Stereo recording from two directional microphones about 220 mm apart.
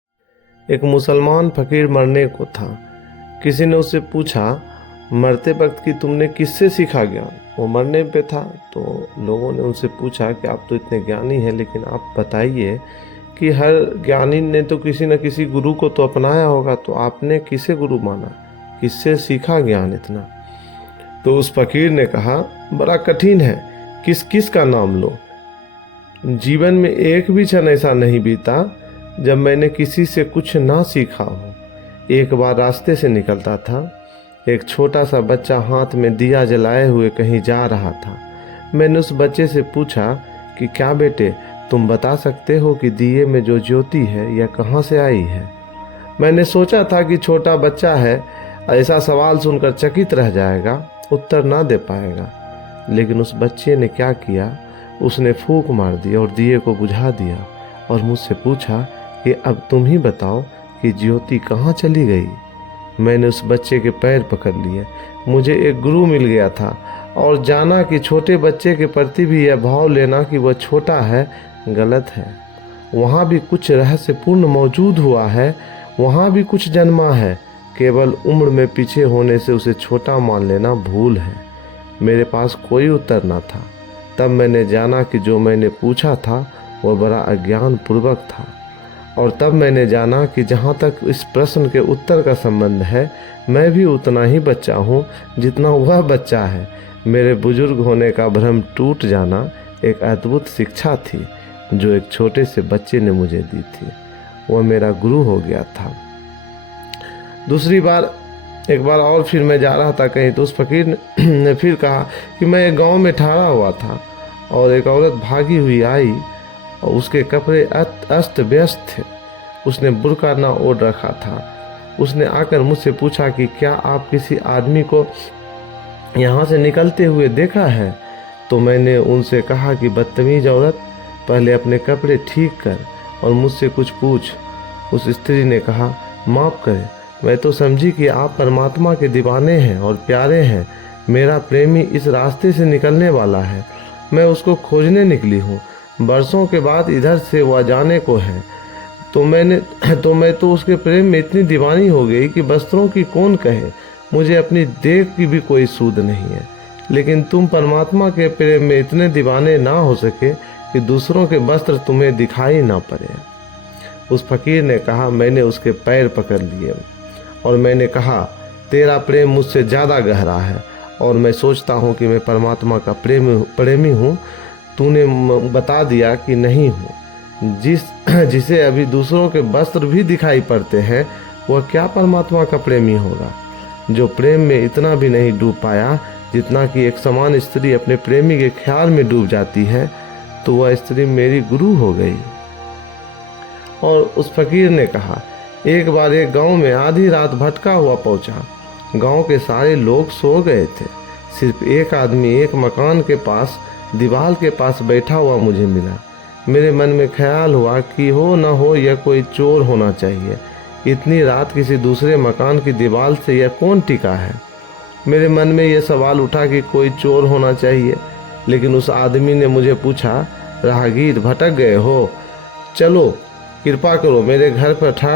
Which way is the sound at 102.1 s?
45° left (ahead or behind).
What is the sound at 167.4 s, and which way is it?
Speech, 55° left (ahead or behind).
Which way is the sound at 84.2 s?
45° left (ahead or behind).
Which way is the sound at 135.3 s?
50° left (ahead or behind).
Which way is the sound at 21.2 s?
40° left (ahead or behind).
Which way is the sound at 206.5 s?
50° left (ahead or behind).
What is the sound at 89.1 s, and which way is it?
Speech, 45° left (ahead or behind).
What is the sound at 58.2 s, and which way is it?
Speech, 45° left (ahead or behind).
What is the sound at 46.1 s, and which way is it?
Speech, 40° left (ahead or behind).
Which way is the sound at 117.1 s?
50° left (ahead or behind).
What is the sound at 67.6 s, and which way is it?
Speech, 45° left (ahead or behind).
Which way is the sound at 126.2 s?
50° left (ahead or behind).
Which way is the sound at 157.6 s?
50° left (ahead or behind).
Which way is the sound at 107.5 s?
45° left (ahead or behind).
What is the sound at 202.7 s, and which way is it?
Speech, 45° left (ahead or behind).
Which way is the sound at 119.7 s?
45° left (ahead or behind).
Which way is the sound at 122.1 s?
50° left (ahead or behind).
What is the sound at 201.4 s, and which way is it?
Speech, 50° left (ahead or behind).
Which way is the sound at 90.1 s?
45° left (ahead or behind).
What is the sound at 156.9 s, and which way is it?
Speech, 50° left (ahead or behind).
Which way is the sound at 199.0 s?
45° left (ahead or behind).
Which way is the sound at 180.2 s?
50° left (ahead or behind).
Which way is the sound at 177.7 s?
45° left (ahead or behind).